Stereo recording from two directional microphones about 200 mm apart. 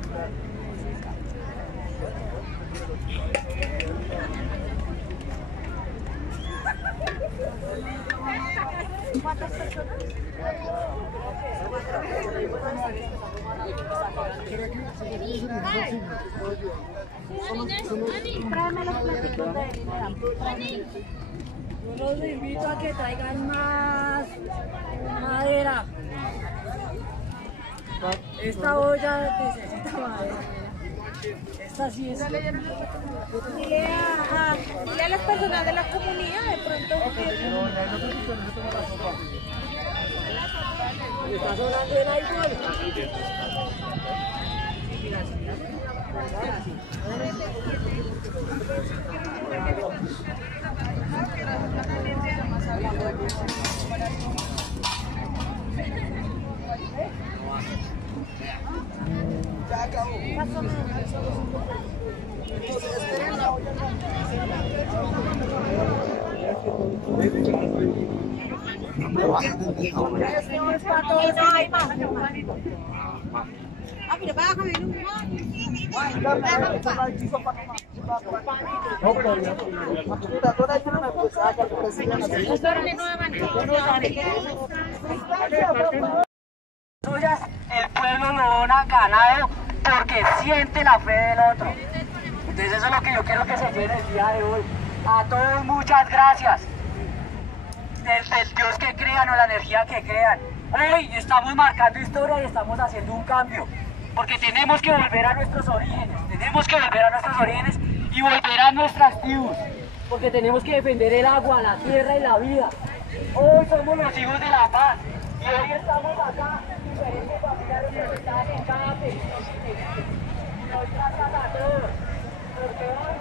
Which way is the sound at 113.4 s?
35° left (ahead or behind).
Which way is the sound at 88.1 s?
Centre (ahead or behind).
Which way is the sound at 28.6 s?
10° right (ahead or behind).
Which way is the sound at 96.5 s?
15° right (ahead or behind).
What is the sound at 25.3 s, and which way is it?
Speech, 25° right (ahead or behind).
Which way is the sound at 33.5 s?
40° left (ahead or behind).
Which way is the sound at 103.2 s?
5° left (ahead or behind).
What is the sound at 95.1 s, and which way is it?
Speech, 25° right (ahead or behind).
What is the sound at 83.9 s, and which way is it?
Speech, 40° left (ahead or behind).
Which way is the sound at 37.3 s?
20° right (ahead or behind).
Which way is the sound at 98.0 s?
15° right (ahead or behind).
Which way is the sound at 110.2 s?
30° left (ahead or behind).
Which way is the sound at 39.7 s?
25° right (ahead or behind).